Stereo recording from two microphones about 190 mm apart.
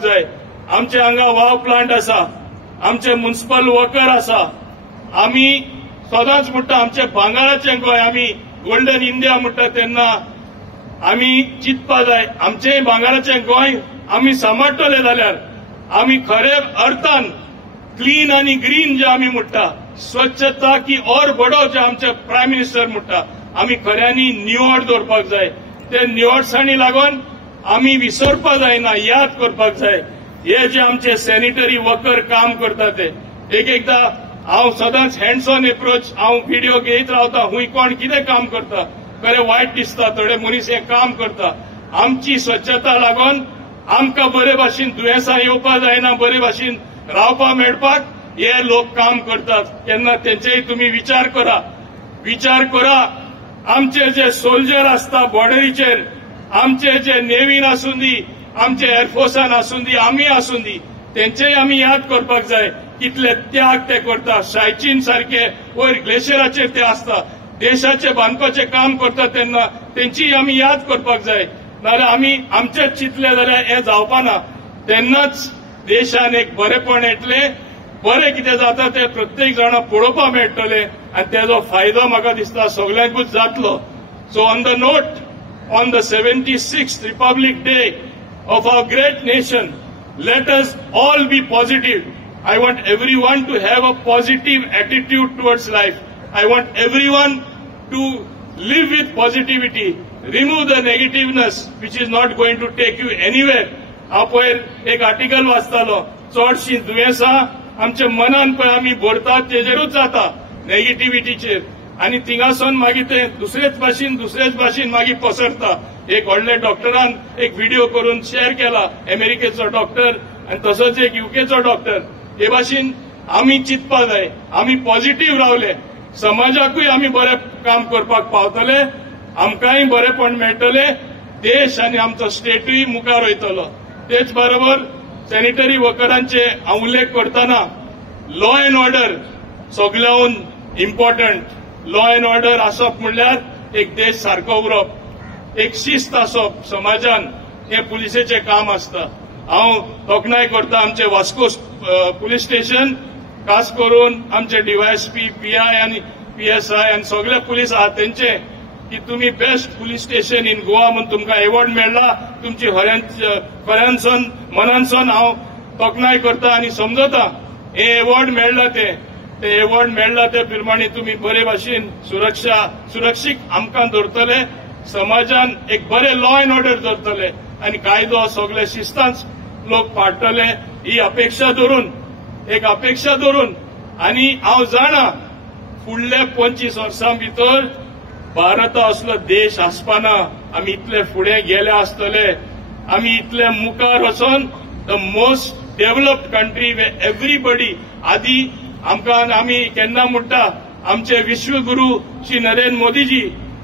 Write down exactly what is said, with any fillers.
जाय आमचे हांगा वाव प्लांट आसा, आमचे म्युनिसिपल वर्कर आसा, आमी सदांच म्हणटा आमचे भांगराचें गोंय आमी गोल्डन इंडिया म्हणटा तेन्ना आमी चिंतपा जाय आमचे भांगराचें गोंय आमी सांबाळटले जाल्यार आमी खरे अर्थान क्लीन आनी ग्रीन जे आमी म्हणटा स्वच्छता की और बडो जे आमचे प्रायम मिनिस्टर म्हणटा आमी खऱ्यांनी निवड दवरपाक जाय. ते निवडसाणी लागून आमी विसरपा जायना, याद करपाक जाय हे जे आमचे सॅनिटरी वर्कर काम करता ते. एक एकदा हांव सदांच हँड्स ऑन एप्रोच हांव व्हिडिओ घेत रावता हुंय कोण कितें काम करता खरें वायट दिसता. थोडे मनीस हे काम करता. आमची स्वच्छता लागून आमकां बरे भाशेन दुयेंसां येवपा जायना, बरे भाशेन रावपा मेळपाक हे लोक काम करतात. तेन्ना तेंचेय तुमी विचार करा. विचार करा आमचे जे सोल्जर आसता बॉर्डरीचेर, आमचे जे नेवीन आसूं दी, आमचे एअरफोर्सान आसूं दी, आमी आसूं दी, तेंचेय आमी याद करपाक जाय कितले त्याग ते करता. सायचीन सारखे वयर ग्लेशियराचेर ते आसता, देशाचे बांदपाचें काम करता तेन्ना तेंची आमी याद करपाक जाय. नाल्यार आमी आमचेच चिंतले जाल्यार हें जावपाना. तेन्नाच देशान एक बरेपण येतलें, बरें कितें जाता तें प्रत्येक जाणा पळोवपा मेळटलें आनी तेजो फायदो म्हाका दिसता सगळ्यांकूच जातलो. So on the note on the seventy-sixth Republic Day of our great nation, let us all be positive. I want everyone to have a positive attitude towards life. I want everyone to live with positivity. Remove the negativeness which is not going to take you anywhere. हांव पयर एक article वाचतालो, चडशीं दुयेंसां आमच्या मनान पळय आमी भरतात तेजेरूच जाता, नेगेटिविटीचेर. आनी थिंगासून मागीर ते दुसरेच भाशेन दुसरेच भाशेन मागीर पसरता. एक व्हडले डॉक्टरान एक व्हिडिओ करून शेअर केला, अमेरिकेचो डॉक्टर आनी तसोच एक युकेचो डॉक्टर. हे भाशेन आमी चिंतपा जाय. आमी पॉझिटिव्ह रावले समाजाकूय आमी बरें काम करपाक पावतले, आमकांय बरेपण मेळटले, देश आनी आमचो स्टेटूय मुखार वयतलो. तेच बरोबर सॅनिटरी वर्करांचे हांव उल्लेख करतना law end order सगळ्याहून important. Law end order आसप म्हणल्यार एक देश सारको उरप, एक शिस्त आसप समाजान, हे पुलिसेचें काम आसता. हांव तोखणाय करता आमचे वास्को पुलीस स्टेशन, खास करून आमचे डीवायएसपी, पीआय आनी पीएसआय आनी सगळे पुलीस आहात तेंचे की तुमी best police station in Goa म्हणून तुमकां एवॉर्ड मेळ्ळा. तुमची खऱ्यांसून मनानसून हांव तोखणाय करता आनी समजता हे एवॉर्ड मेळ्ळा ते ते एवॉर्ड मेळ्ळा ते प्रमाणे तुमी बरे भाशेन सुरक्षा सुरक्षीत आमकां दवरतले, समाजान एक बरे लॉ एंड ऑर्डर दवरतले आनी कायदो सगळे शिस्तांच लोक पाळटले ही अपेक्षा धरून एक अपेक्षा धरून आनी हांव जाणा फुडल्या पंचवीस वर्सां भितर भारता असलो देश आसपाना. आमी इतले फुडें गेले आसतले, आमी इतले मुखार वचून the most developed country way everybody. आदी आमकां आमी केन्ना म्हणटा आमचे विश्वगुरू श्री नरेंद्र मोदीजी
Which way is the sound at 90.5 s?
40° right (ahead or behind).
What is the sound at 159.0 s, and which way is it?
A man's voice, 40° right (ahead or behind).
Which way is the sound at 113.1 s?
40° right (ahead or behind).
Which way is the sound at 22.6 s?
40° right (ahead or behind).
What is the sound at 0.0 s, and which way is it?
A man's voice, 40° right (ahead or behind).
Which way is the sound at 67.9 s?
40° right (ahead or behind).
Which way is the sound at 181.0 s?
40° right (ahead or behind).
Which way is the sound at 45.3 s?
40° right (ahead or behind).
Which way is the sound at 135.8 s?
40° right (ahead or behind).